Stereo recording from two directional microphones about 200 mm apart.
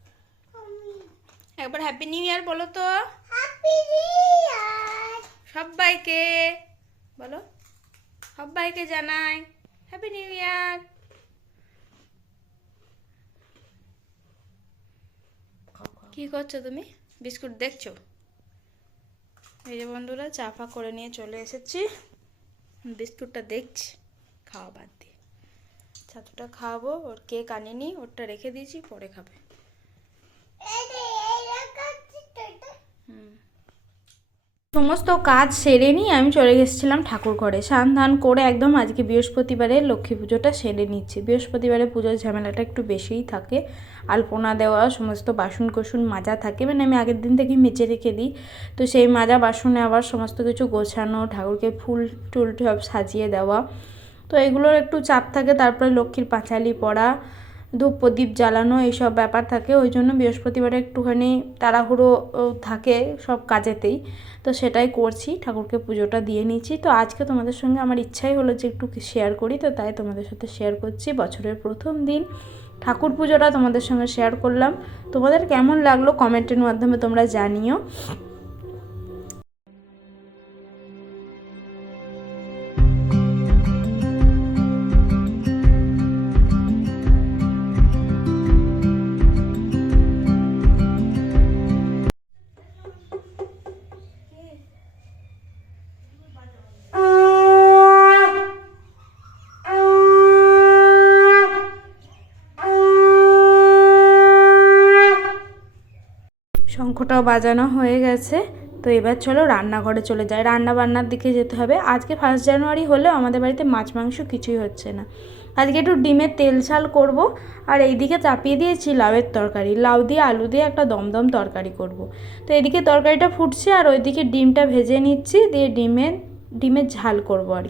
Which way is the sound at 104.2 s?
70° left (ahead or behind).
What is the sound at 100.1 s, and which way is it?
Shofar, 40° right (ahead or behind).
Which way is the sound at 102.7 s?
35° right (ahead or behind).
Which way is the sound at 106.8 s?
Centre (ahead or behind).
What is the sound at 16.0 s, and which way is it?
A woman's voice, centre (ahead or behind).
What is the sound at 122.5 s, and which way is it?
A woman's voice, 25° left (ahead or behind).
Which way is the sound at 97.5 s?
35° right (ahead or behind).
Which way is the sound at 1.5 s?
Centre (ahead or behind).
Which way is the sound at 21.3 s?
Centre (ahead or behind).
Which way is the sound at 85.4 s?
Centre (ahead or behind).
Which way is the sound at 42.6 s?
Centre (ahead or behind).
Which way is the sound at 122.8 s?
5° left (ahead or behind).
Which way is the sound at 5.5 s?
Centre (ahead or behind).